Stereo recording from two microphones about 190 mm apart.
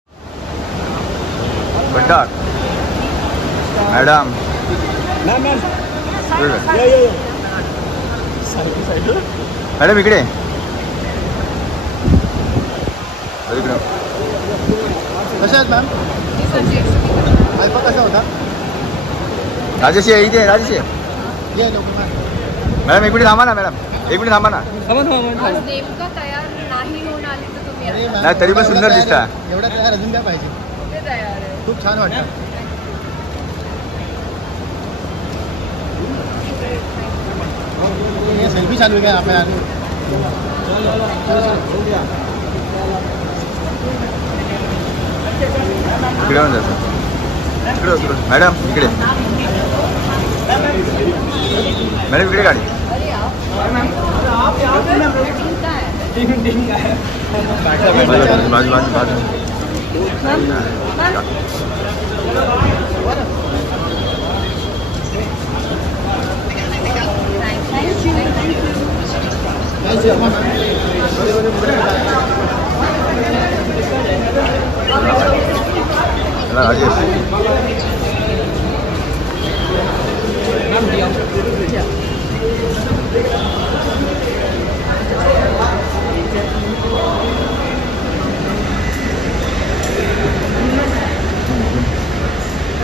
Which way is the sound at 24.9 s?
50° left (ahead or behind).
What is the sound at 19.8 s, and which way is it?
Speech, 15° left (ahead or behind).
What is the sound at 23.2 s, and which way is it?
Speech, 15° left (ahead or behind).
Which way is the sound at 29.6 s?
30° right (ahead or behind).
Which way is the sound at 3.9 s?
15° left (ahead or behind).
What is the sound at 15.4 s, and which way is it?
Speech, 25° right (ahead or behind).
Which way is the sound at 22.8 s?
20° left (ahead or behind).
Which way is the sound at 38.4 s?
30° right (ahead or behind).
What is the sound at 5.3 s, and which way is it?
Speech, 50° left (ahead or behind).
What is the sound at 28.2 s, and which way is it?
Speech, 15° left (ahead or behind).